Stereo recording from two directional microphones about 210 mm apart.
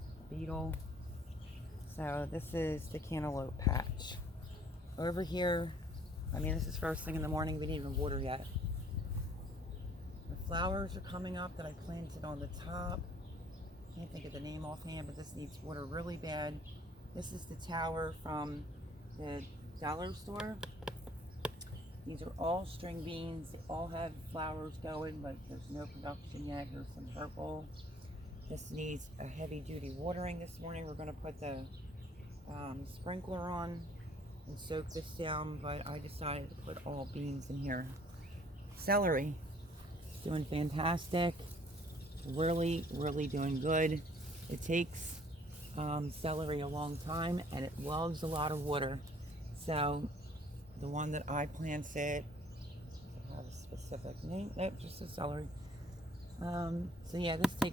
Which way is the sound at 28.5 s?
35° right (ahead or behind).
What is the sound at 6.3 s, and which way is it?
Speech, 5° left (ahead or behind).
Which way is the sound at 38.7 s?
45° right (ahead or behind).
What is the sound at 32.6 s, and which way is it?
Speech, 25° right (ahead or behind).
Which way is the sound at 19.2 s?
20° right (ahead or behind).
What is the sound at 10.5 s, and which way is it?
Speech, 20° right (ahead or behind).